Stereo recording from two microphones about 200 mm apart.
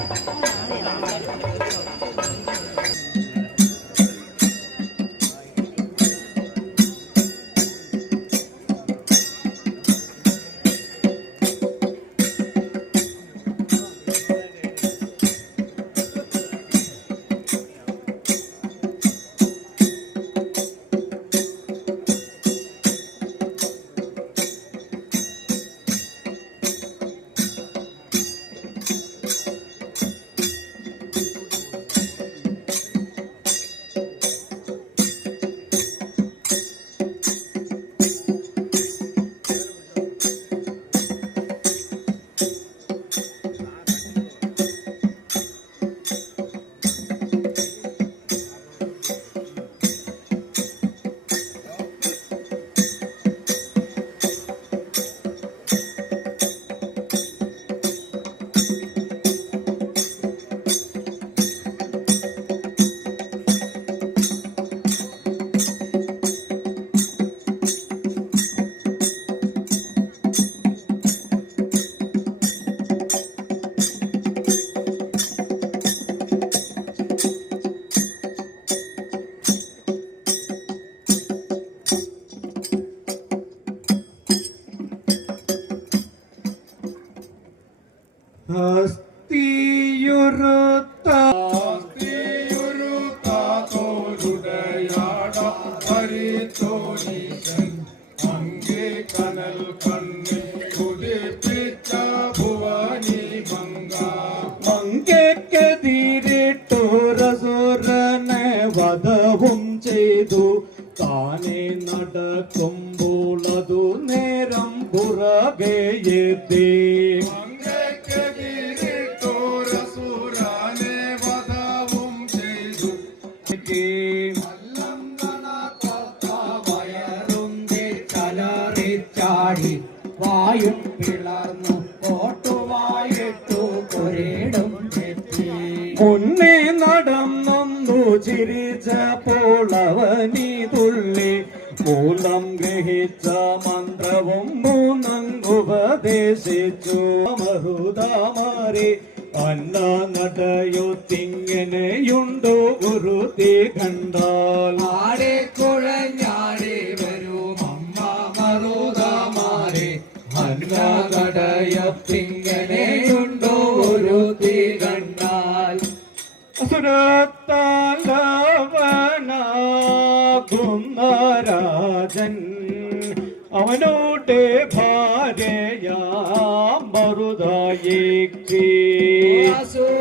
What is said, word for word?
വധവും ചെയ്തു താനെ നടക്കുമ്പോളതു നേരം പുറകെയെത്തി വധവും ചെയ്തു വയറുന്തി കലറിച്ചാടി വായും പിളർന്നു ഓട്ടുവായിട്ടു കൊരേടും ചെത്തി മുന്നേ നടന്നു ചിരിച്ചപ്പോൾ അവനീ തുള്ളി മൂലം ഗ്രഹിച്ച മന്ത്രവും മൂന്നങ്ങുപദേശിച്ചു മഹൃദാമാരെ അന്ന നടയൊത്തിങ്ങനെയുണ്ടോ ഗുരുതി കണ്ടാൽ ആരെ കുഴഞ്ഞാടി വരും അമ്മ മഹൃദാമാരെ അന്ന നടയൊത്തിങ്ങനെയുണ്ടോ ഗുരുതി കണ്ടാൽ സുരത്താലവനാകുന്നരാജൻ അവനോടെ ഭാര്യയാ മറുതായി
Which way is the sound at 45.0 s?
55° right (ahead or behind).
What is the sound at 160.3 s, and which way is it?
Mantra, 55° right (ahead or behind).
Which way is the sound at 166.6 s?
45° right (ahead or behind).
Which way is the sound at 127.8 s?
55° right (ahead or behind).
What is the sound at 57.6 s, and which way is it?
Music, 60° right (ahead or behind).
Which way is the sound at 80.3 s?
45° right (ahead or behind).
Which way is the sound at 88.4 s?
60° right (ahead or behind).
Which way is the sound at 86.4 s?
55° right (ahead or behind).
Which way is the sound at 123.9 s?
65° right (ahead or behind).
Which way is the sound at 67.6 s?
50° right (ahead or behind).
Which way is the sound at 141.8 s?
50° right (ahead or behind).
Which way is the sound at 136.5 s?
55° right (ahead or behind).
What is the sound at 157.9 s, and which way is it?
Music, 55° right (ahead or behind).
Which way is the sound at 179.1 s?
45° right (ahead or behind).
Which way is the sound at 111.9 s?
50° right (ahead or behind).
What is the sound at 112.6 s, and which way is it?
Music, 50° right (ahead or behind).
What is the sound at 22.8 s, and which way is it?
Music, 60° right (ahead or behind).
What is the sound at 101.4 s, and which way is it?
Music, 50° right (ahead or behind).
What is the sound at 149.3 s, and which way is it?
Mantra, 45° right (ahead or behind).